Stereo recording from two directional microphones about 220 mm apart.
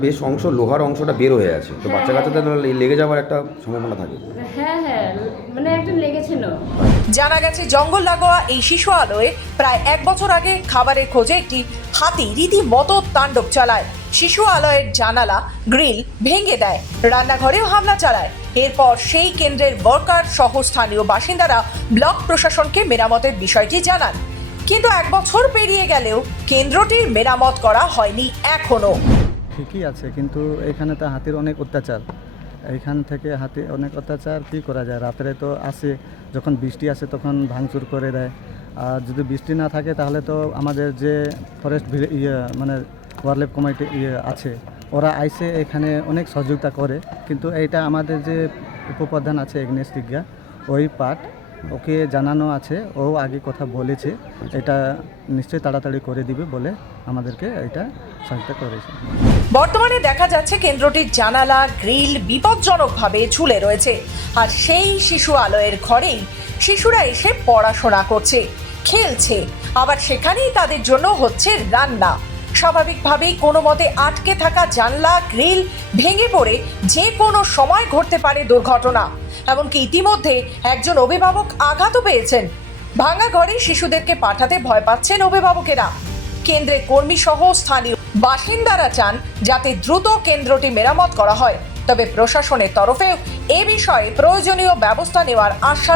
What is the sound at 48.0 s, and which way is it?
A woman's voice, 15° left (ahead or behind).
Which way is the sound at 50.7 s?
15° left (ahead or behind).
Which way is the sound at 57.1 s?
15° left (ahead or behind).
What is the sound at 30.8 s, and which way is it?
Speech, 15° left (ahead or behind).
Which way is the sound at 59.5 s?
10° left (ahead or behind).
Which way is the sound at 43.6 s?
15° left (ahead or behind).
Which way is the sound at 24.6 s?
15° left (ahead or behind).